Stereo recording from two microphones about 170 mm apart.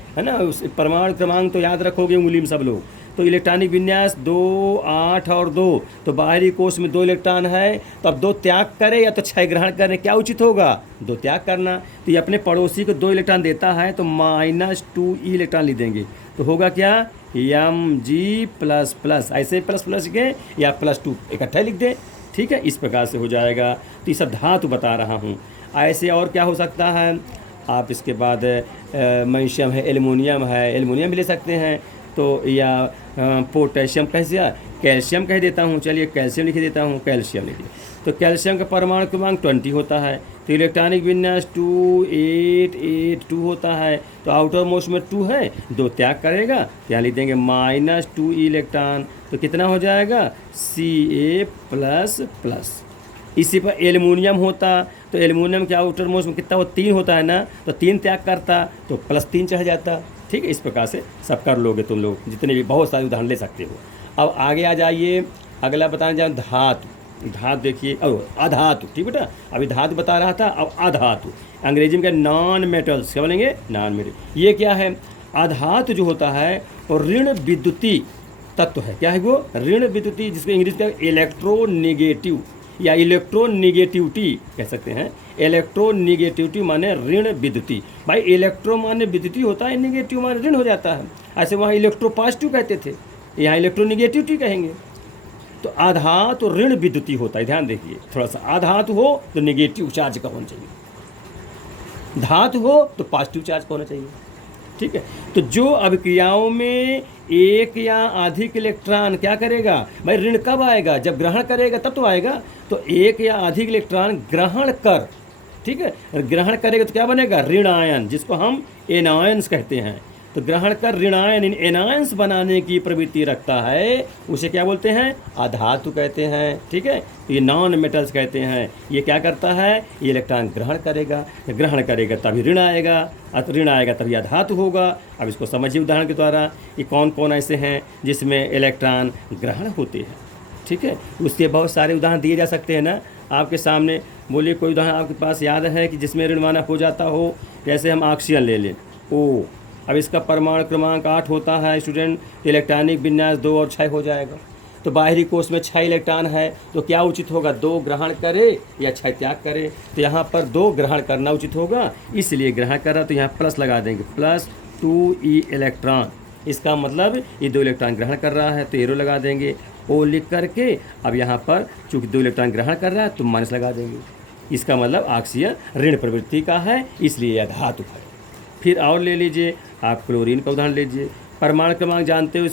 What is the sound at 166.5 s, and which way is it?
Speech, 45° left (ahead or behind).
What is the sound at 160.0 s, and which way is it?
Speech, 40° left (ahead or behind).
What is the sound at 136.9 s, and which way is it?
Speech, 50° left (ahead or behind).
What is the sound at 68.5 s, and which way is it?
Speech, 40° left (ahead or behind).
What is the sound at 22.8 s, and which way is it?
Speech, 45° left (ahead or behind).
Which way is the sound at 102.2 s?
40° left (ahead or behind).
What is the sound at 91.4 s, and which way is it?
Speech, 45° left (ahead or behind).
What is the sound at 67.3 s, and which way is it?
Speech, 50° left (ahead or behind).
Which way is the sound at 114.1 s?
45° left (ahead or behind).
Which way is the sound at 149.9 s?
45° left (ahead or behind).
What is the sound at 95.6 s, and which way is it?
Speech, 45° left (ahead or behind).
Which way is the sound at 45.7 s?
45° left (ahead or behind).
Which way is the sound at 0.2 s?
45° left (ahead or behind).